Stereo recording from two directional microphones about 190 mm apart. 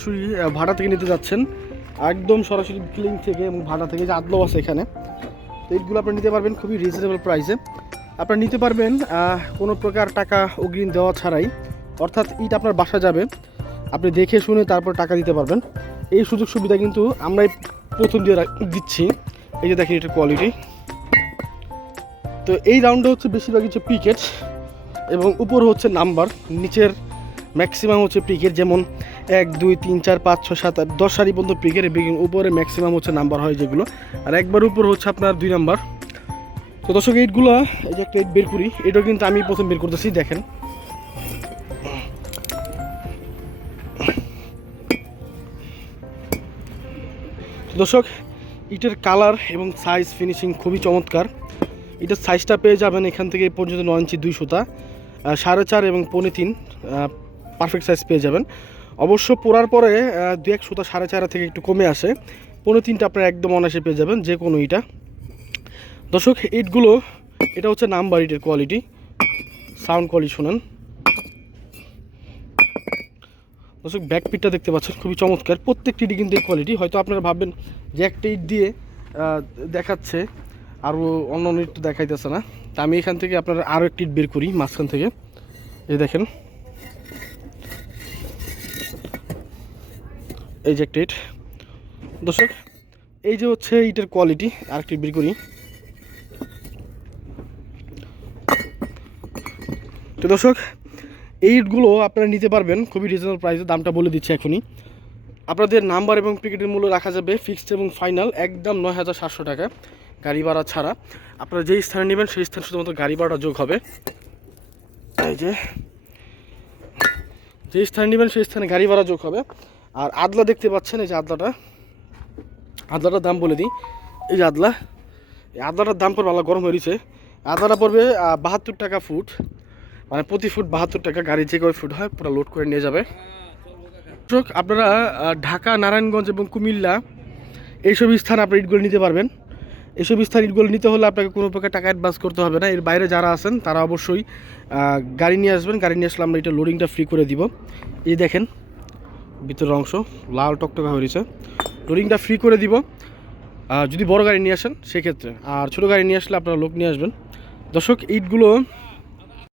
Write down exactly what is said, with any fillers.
ভাড়া থেকে নিতে যাচ্ছেন একদম সরাসরি ক্লিং থেকে এবং ভাড়া থেকে যে আদলো আছে এখানে, তো এইগুলো আপনারা নিতে পারবেন খুবই রিজনেবল প্রাইসে। আপনারা নিতে পারবেন কোনো প্রকার টাকা অগ্রিম দেওয়া ছাড়াই, অর্থাৎ ইট আপনার বাসা যাবে, আপনি দেখে শুনে তারপর টাকা দিতে পারবেন। এই সুযোগ সুবিধা কিন্তু আমরাই প্রথম দিয়ে দিচ্ছি। এই যে দেখেন এটার কোয়ালিটি। তো এই রাউন্ডে হচ্ছে বেশিরভাগ হচ্ছে পিকেট এবং উপর হচ্ছে নাম্বার, নিচের ম্যাক্সিমাম হচ্ছে পিকেট, যেমন এক দুই তিন চার পাঁচ ছয় সাত আট দশ সারি পর্যন্ত পিকেট, উপরে ম্যাক্সিমাম হচ্ছে নাম্বার হয় যেগুলো, আর একবার উপর হচ্ছে আপনার দুই নাম্বার। তো দর্শক এইটগুলো, এই যে একটা ইট বের করি, এটাও কিন্তু আমি প্রথম বের করতেছি। দেখেন দর্শক, ইটের কালার এবং সাইজ ফিনিশিং খুবই চমৎকার। এটার সাইজটা পেয়ে যাবেন এখান থেকে পর্যন্ত নয় ইঞ্চি দুই সুতা, সাড়ে চার এবং পৌনে তিন পারফেক্ট সাইজ পেয়ে যাবেন। অবশ্য পোড়ার পরে দু এক সুতা সাড়ে চার থেকে একটু কমে আসে, পৌনে তিনটা আপনার একদম অনায়াসে পেয়ে যাবেন যে কোনো ইটা। দর্শক ইটগুলো, এটা হচ্ছে নাম্বার ইটের কোয়ালিটি, সাউন্ড কোয়ালিটি শোনেন দর্শক। ব্যাক পিটটা দেখতে পাচ্ছেন খুবই চমৎকার, প্রত্যেকটি ইটই কিন্তু এই কোয়ালিটি। হয়তো আপনারা ভাববেন যে একটা ইট দিয়ে দেখাচ্ছে আরও অন্য অন্য ইট তো দেখাইতেছে না, তা আমি এখান থেকে আপনারা আরও একটি ইট বের করি মাঝখান থেকে। এই দেখেন, এই যে একটা ইট দর্শক, এই যে হচ্ছে ইটের কোয়ালিটি। আরেকটি বের করি। তো দর্শক এই ইটগুলো আপনারা নিতে পারবেন খুবই রিজনেবল প্রাইসে, দামটা বলে দিচ্ছি এখনই। আপনাদের নাম্বার এবং পিকেটের মূল্য রাখা যাবে ফিক্সড এবং ফাইনাল একদম নয় হাজার সাতশো টাকা গাড়ি ভাড়া ছাড়া। আপনারা যেই স্থানে নেবেন সেই স্থানে শুধুমাত্র গাড়ি ভাড়াটা যোগ হবে। এই যে যেই স্থানে নেবেন সেই স্থানে গাড়ি ভাড়া যোগ হবে। আর আদলা দেখতে পাচ্ছেন, এই যে আদলাটা, আদলাটার দাম বলে দিই। এই যে আদলা, এই আদলাটার দাম পড়বে, আল্লাহ গরম হয়েছে, আদলাটা পড়বে বাহাত্তর টাকা ফুট, মানে প্রতি ফুট বাহাত্তর টাকা। গাড়ি যে কয় ফুট হয় পুরো লোড করে নিয়ে যাবে। আপনারা ঢাকা, নারায়ণগঞ্জ এবং কুমিল্লা এইসব স্থানে আপনার ইটগুলো নিতে পারবেন। এইসব স্থান ইটগুলো নিতে হলে আপনাকে কোনো প্রকার টাকা অ্যাডভান্স করতে হবে না। এর বাইরে যারা আছেন তারা অবশ্যই গাড়ি নিয়ে আসবেন, গাড়ি নিয়ে আসলে আমরা এটা লোডিংটা ফ্রি করে দিব। এই দেখেন ভিতরের অংশ লাল টকটকা হয়ে রয়েছে, লোডিংটা ফ্রি করে দিব যদি বড় গাড়ি নিয়ে আসেন সেক্ষেত্রে, আর ছোটো গাড়ি নিয়ে আসলে আপনারা লোক নিয়ে আসবেন। দর্শক ইটগুলো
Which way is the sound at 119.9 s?
5° right (ahead or behind).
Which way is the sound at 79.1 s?
5° left (ahead or behind).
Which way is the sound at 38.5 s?
10° left (ahead or behind).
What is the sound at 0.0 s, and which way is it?
Speech, 10° left (ahead or behind).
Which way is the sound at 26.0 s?
Centre (ahead or behind).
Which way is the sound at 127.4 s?
20° left (ahead or behind).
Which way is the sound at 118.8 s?
10° right (ahead or behind).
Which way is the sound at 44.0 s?
15° left (ahead or behind).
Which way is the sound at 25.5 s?
15° left (ahead or behind).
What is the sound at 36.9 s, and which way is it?
Speech, 30° left (ahead or behind).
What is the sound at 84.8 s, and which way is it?
Speech, 20° left (ahead or behind).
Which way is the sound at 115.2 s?
15° left (ahead or behind).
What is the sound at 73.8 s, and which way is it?
Speech, 10° left (ahead or behind).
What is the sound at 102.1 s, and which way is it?
Speech, 55° right (ahead or behind).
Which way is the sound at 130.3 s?
5° right (ahead or behind).